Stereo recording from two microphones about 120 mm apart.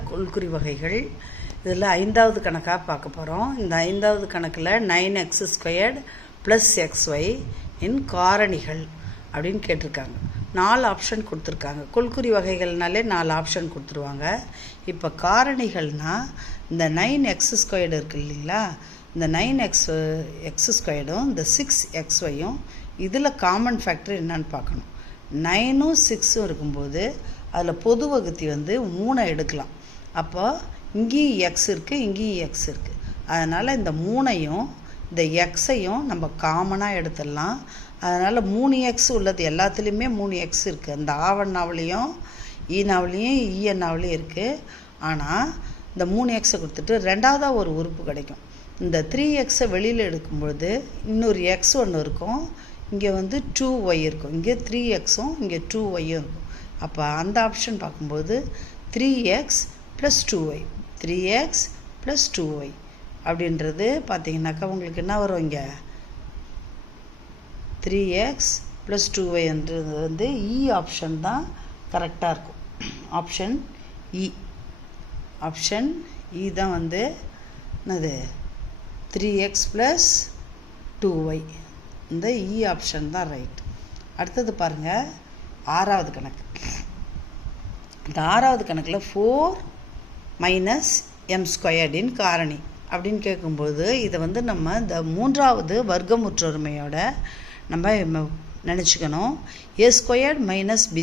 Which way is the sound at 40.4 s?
5° left (ahead or behind).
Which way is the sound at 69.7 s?
5° right (ahead or behind).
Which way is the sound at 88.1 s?
10° left (ahead or behind).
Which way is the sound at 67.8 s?
10° left (ahead or behind).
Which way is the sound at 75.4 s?
5° left (ahead or behind).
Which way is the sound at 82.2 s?
30° left (ahead or behind).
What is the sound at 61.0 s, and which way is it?
Speech, 10° left (ahead or behind).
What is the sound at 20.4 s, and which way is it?
A woman's voice, 10° left (ahead or behind).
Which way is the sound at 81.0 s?
15° left (ahead or behind).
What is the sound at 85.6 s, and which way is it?
Speech, 15° left (ahead or behind).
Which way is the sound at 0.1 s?
15° left (ahead or behind).